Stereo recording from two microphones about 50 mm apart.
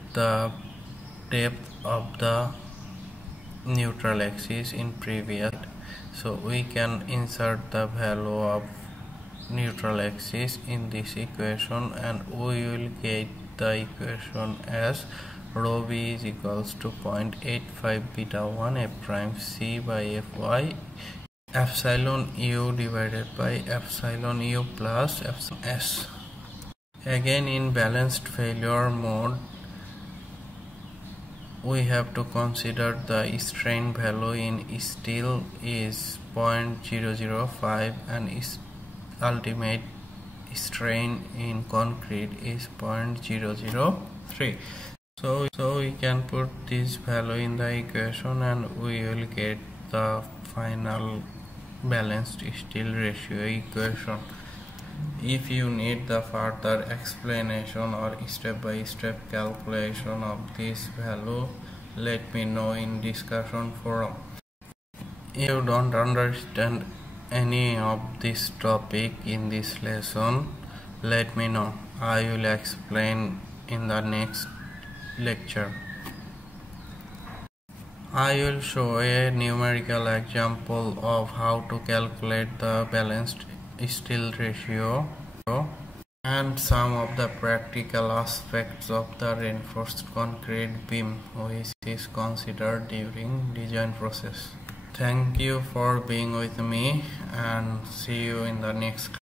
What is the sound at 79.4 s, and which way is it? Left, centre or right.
Speech, centre.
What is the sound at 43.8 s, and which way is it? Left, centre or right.
Speech, centre.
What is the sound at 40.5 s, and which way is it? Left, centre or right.
Speech, centre.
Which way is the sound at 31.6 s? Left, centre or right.
Centre.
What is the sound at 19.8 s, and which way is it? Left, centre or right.
Speech, centre.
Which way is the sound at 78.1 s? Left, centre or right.
Centre.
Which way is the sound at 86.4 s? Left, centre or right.
Centre.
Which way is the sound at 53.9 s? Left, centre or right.
Centre.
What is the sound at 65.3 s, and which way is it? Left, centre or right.
A man's voice, centre.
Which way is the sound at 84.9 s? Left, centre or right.
Left.